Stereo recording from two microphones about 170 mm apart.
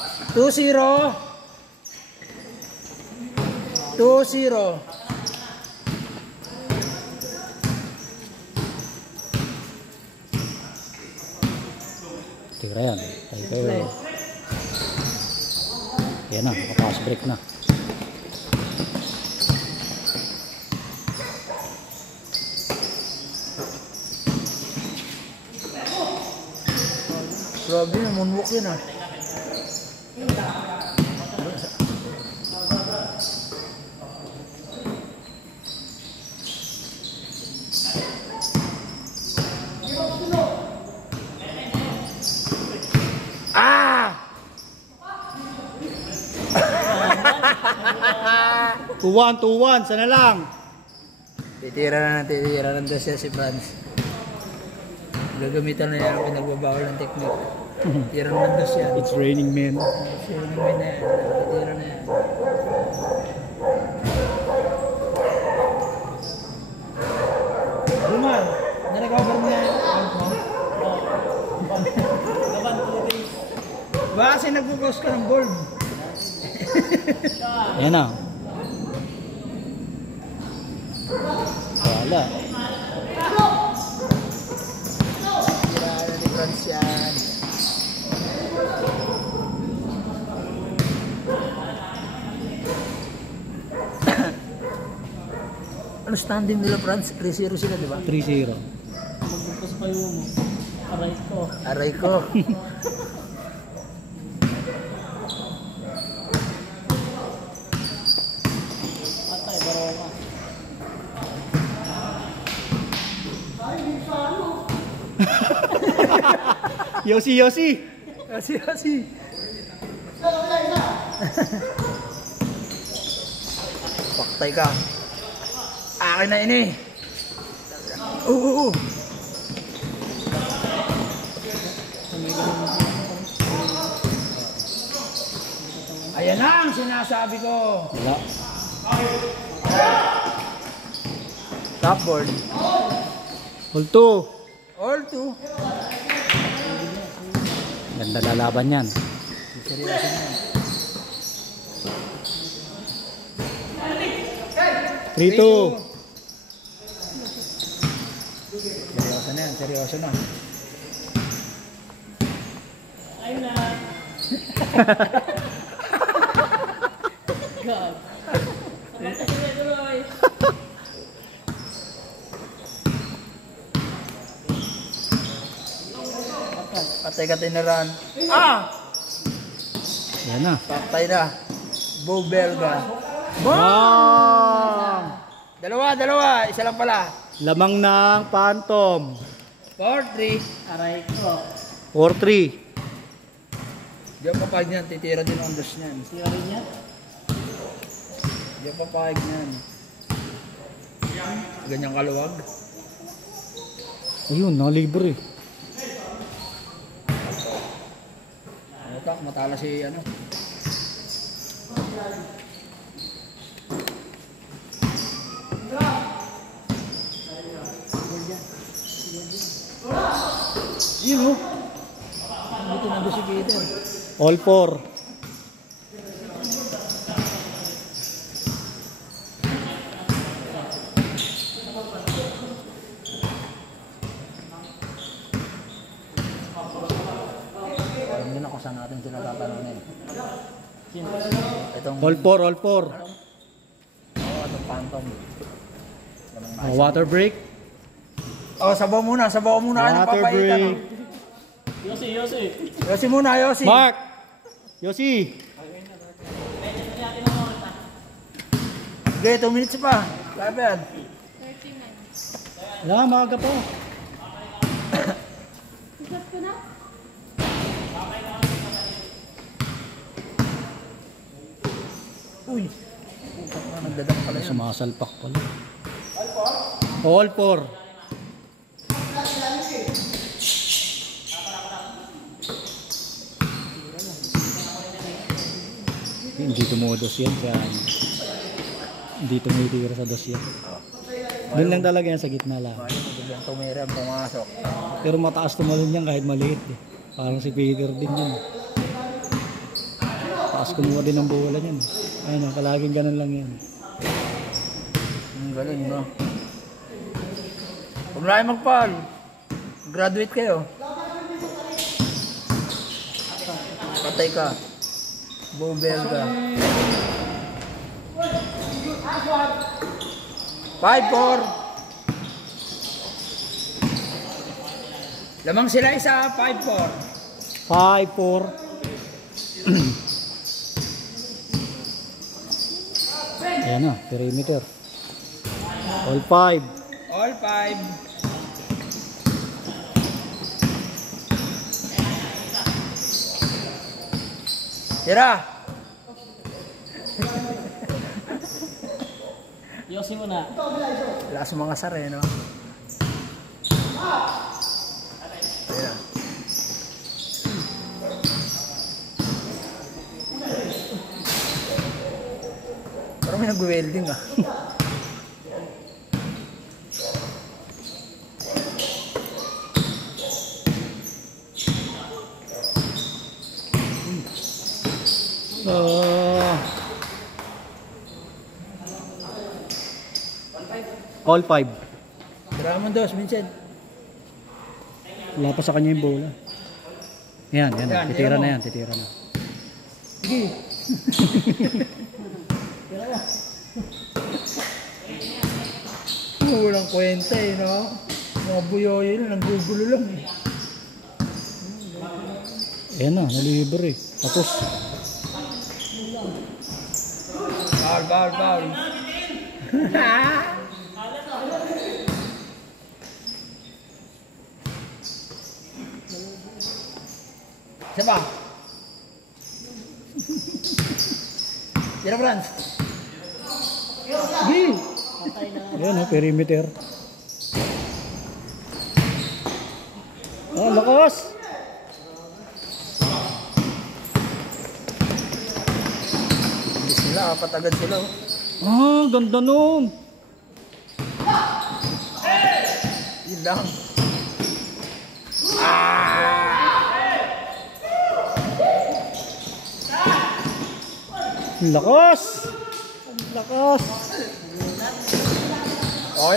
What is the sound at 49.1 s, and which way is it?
Speech, 35° right (ahead or behind).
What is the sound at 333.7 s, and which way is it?
Speech, 30° left (ahead or behind).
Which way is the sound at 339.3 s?
Centre (ahead or behind).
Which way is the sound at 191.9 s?
Centre (ahead or behind).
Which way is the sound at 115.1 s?
50° right (ahead or behind).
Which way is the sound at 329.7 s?
30° left (ahead or behind).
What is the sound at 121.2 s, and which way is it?
Speech, 15° left (ahead or behind).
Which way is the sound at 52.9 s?
55° left (ahead or behind).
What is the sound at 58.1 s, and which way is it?
A man's voice, 90° left.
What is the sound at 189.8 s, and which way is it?
Speech, 65° left (ahead or behind).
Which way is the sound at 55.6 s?
90° left.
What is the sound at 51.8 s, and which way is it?
Speech, 15° left (ahead or behind).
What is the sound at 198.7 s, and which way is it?
Speech, 80° left.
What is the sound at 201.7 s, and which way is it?
Speech, 90° left.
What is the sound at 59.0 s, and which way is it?
Speech, 40° left (ahead or behind).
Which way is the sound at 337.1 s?
85° left.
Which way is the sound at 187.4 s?
45° right (ahead or behind).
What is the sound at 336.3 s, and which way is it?
Speech, 30° left (ahead or behind).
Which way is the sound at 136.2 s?
75° left (ahead or behind).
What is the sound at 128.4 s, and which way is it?
A woman's voice, 15° left (ahead or behind).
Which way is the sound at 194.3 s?
90° left.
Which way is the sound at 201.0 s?
10° right (ahead or behind).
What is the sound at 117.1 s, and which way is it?
Speech, 50° right (ahead or behind).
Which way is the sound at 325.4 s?
90° left.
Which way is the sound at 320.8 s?
15° left (ahead or behind).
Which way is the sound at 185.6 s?
10° left (ahead or behind).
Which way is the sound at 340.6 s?
5° left (ahead or behind).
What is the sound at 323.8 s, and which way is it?
Basketball bounce, 10° right (ahead or behind).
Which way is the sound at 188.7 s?
5° right (ahead or behind).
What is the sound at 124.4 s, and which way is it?
A woman's voice, 15° left (ahead or behind).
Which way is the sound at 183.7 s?
30° right (ahead or behind).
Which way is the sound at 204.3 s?
30° left (ahead or behind).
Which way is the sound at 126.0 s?
15° left (ahead or behind).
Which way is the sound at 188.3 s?
20° right (ahead or behind).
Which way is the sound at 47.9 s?
25° left (ahead or behind).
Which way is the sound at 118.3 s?
10° left (ahead or behind).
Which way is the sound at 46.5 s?
10° left (ahead or behind).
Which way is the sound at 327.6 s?
30° left (ahead or behind).